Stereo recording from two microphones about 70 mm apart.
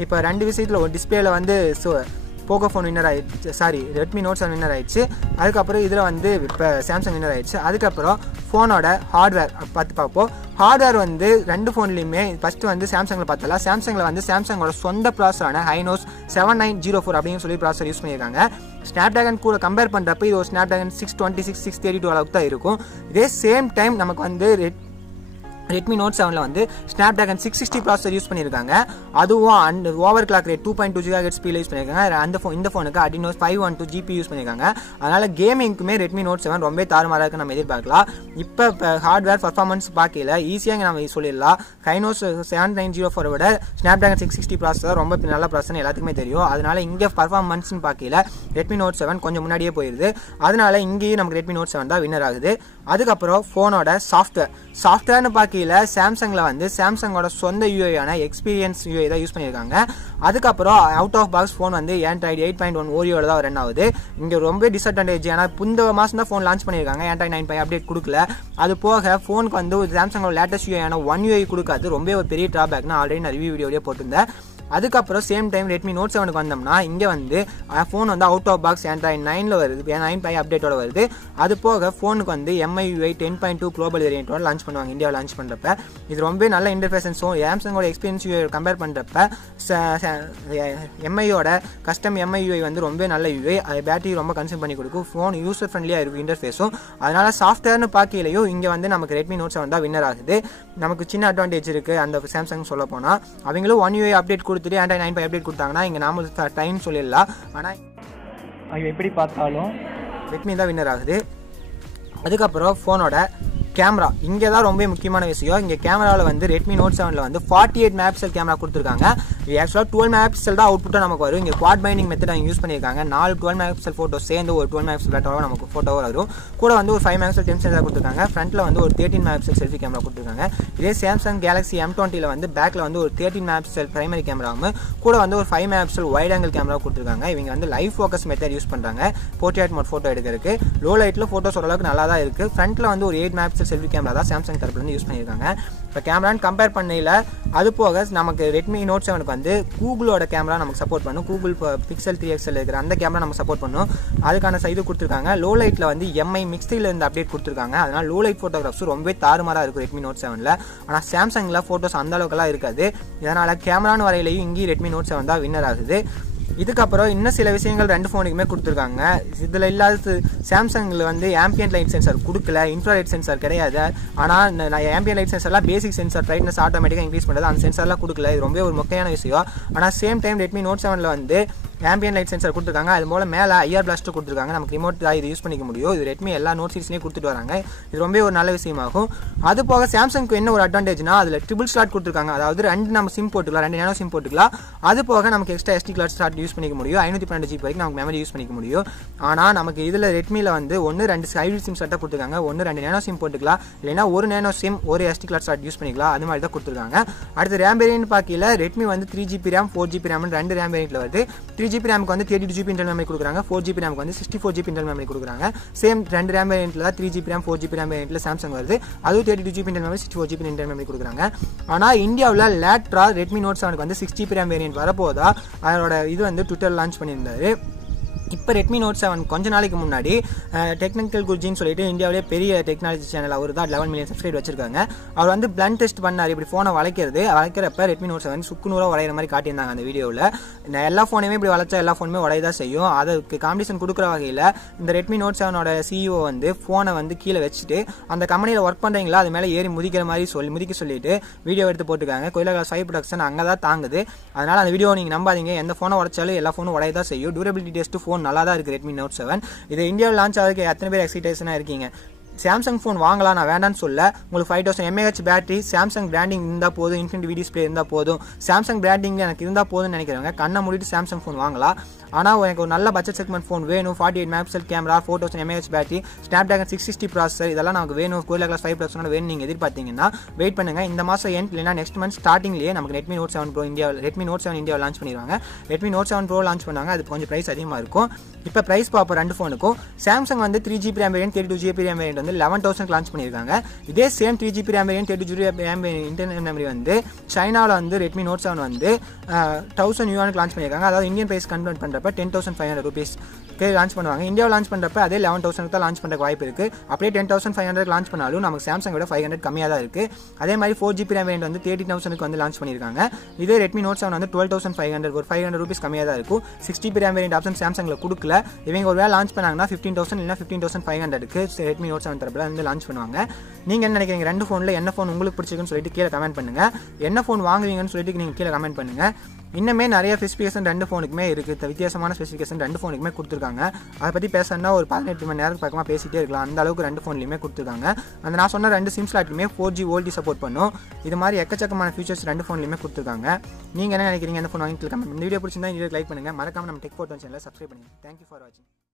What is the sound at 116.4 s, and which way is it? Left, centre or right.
Speech, right.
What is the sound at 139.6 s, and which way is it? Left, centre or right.
Speech, right.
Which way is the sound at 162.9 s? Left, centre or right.
Right.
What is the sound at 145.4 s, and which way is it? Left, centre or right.
Speech, right.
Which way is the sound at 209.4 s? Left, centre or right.
Right.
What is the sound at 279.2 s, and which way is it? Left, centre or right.
Speech, right.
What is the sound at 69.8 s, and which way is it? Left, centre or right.
Speech, right.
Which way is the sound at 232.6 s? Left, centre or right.
Right.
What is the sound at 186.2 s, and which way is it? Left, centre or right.
Speech, right.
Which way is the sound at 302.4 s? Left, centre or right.
Right.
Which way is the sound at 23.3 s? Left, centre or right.
Right.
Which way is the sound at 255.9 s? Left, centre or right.
Right.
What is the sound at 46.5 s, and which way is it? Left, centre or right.
Speech, right.